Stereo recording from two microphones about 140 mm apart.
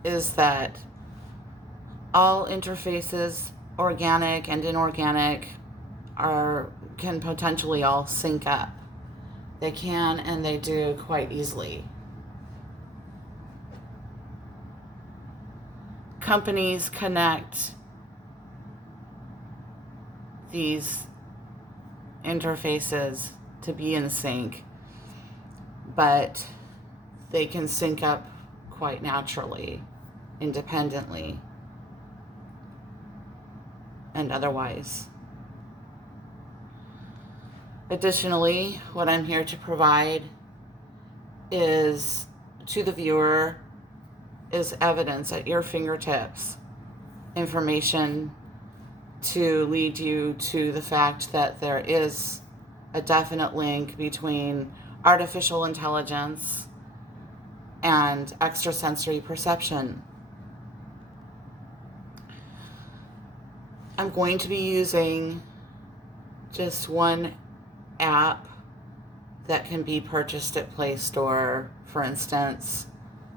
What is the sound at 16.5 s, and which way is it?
Speech, 10° right (ahead or behind).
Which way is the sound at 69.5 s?
20° right (ahead or behind).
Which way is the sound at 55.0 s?
20° right (ahead or behind).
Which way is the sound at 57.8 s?
20° right (ahead or behind).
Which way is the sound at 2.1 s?
20° right (ahead or behind).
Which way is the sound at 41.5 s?
25° right (ahead or behind).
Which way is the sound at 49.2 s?
20° right (ahead or behind).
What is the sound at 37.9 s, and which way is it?
Speech, 15° right (ahead or behind).